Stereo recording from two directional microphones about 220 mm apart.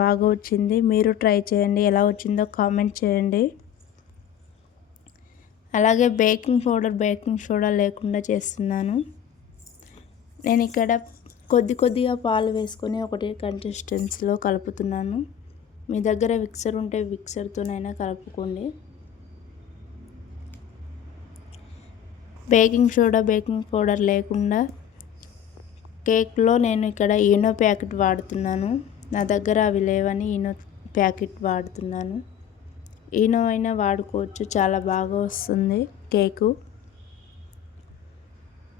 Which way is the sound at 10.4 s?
40° left (ahead or behind).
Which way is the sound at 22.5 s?
35° left (ahead or behind).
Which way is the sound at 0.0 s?
45° left (ahead or behind).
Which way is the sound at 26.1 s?
35° left (ahead or behind).